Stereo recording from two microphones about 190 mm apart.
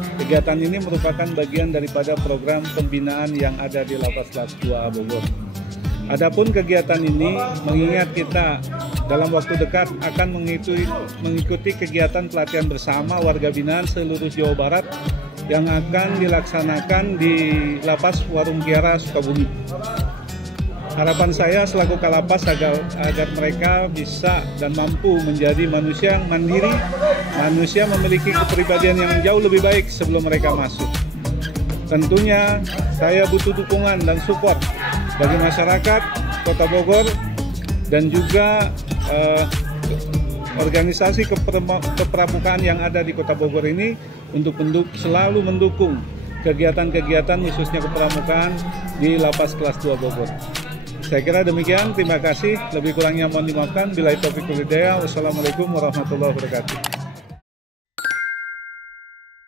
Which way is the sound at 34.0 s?
60° right (ahead or behind).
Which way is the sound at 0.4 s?
55° right (ahead or behind).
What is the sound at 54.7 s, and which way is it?
Speech, 60° right (ahead or behind).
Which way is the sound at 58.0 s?
5° left (ahead or behind).